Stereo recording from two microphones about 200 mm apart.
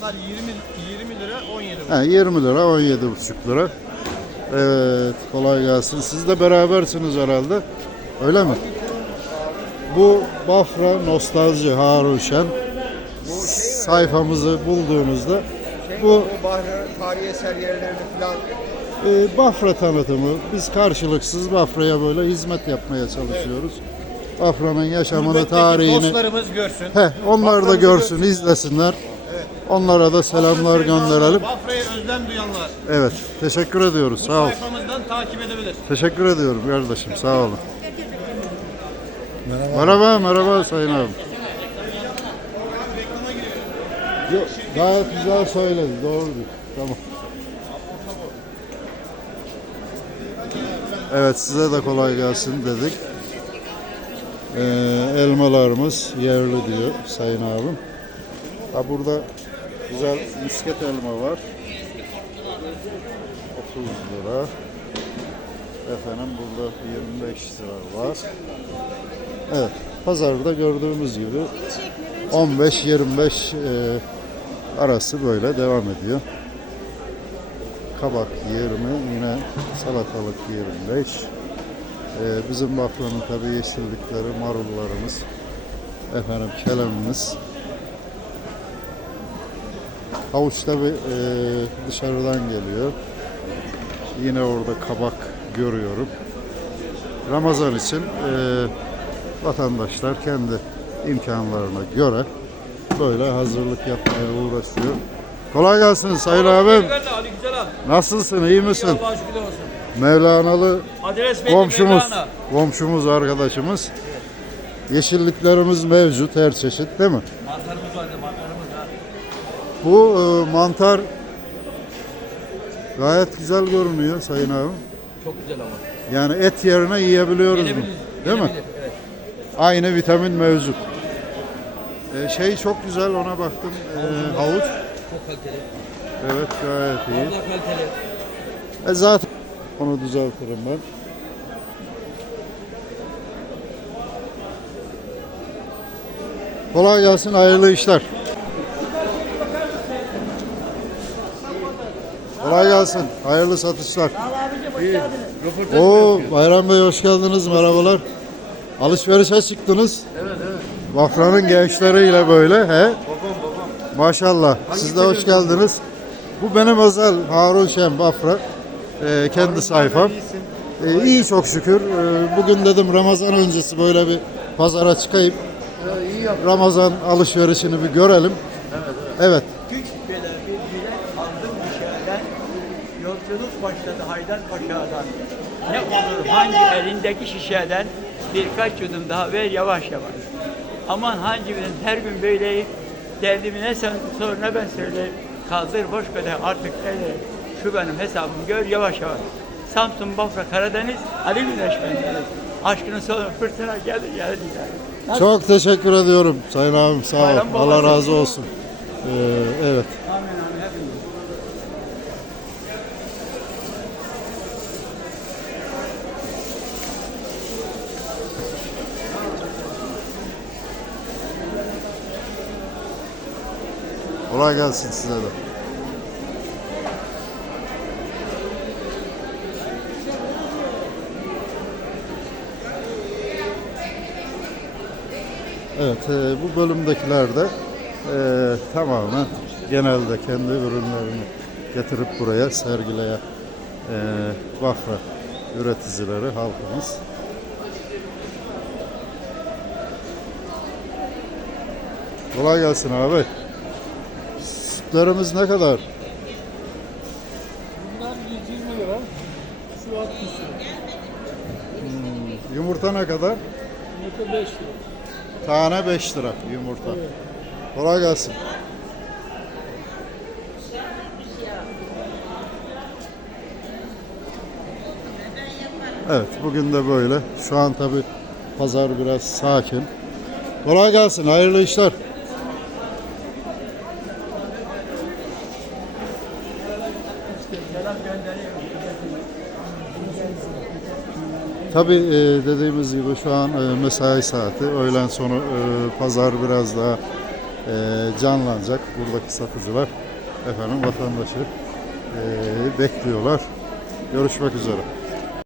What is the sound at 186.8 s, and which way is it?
A man's voice, centre (ahead or behind).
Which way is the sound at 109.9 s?
15° left (ahead or behind).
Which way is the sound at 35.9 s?
10° left (ahead or behind).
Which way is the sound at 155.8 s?
20° left (ahead or behind).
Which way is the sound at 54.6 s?
35° left (ahead or behind).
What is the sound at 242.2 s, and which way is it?
A man's voice, 15° left (ahead or behind).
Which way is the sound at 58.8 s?
15° left (ahead or behind).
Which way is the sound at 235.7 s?
25° left (ahead or behind).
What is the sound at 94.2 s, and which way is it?
A man's voice, 10° left (ahead or behind).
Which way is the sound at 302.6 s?
15° left (ahead or behind).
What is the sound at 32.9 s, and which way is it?
Speech, 15° left (ahead or behind).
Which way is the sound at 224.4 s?
15° left (ahead or behind).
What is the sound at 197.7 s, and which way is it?
A woman's voice, centre (ahead or behind).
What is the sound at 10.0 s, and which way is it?
Speech, 30° left (ahead or behind).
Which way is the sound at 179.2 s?
20° left (ahead or behind).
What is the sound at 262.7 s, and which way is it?
A man's voice, 10° left (ahead or behind).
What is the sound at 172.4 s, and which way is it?
A man's voice, 30° left (ahead or behind).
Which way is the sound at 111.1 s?
5° left (ahead or behind).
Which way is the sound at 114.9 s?
25° left (ahead or behind).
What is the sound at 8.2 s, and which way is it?
A man's voice, 20° left (ahead or behind).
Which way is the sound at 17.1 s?
15° left (ahead or behind).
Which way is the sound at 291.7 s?
25° left (ahead or behind).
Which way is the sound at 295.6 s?
15° left (ahead or behind).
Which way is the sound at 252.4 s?
15° left (ahead or behind).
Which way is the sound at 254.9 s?
20° left (ahead or behind).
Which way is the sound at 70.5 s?
30° left (ahead or behind).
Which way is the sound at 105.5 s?
15° left (ahead or behind).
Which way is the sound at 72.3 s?
20° left (ahead or behind).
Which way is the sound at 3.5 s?
10° left (ahead or behind).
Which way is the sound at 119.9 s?
20° left (ahead or behind).